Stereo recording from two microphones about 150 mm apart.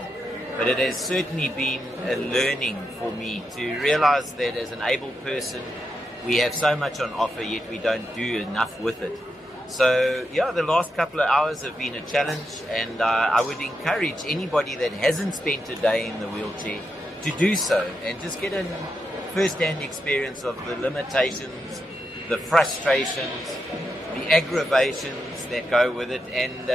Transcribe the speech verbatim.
But it has certainly been a learning for me to realize that as an able person, we have so much on offer, yet we don't do enough with it. So, yeah, the last couple of hours have been a challenge, and uh, I would encourage anybody that hasn't spent a day in the wheelchair to do so and just get a first-hand experience of the limitations, the frustrations, the aggravations that go with it, and uh,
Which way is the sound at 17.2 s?
5° left (ahead or behind).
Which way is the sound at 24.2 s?
5° left (ahead or behind).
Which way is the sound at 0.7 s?
Centre (ahead or behind).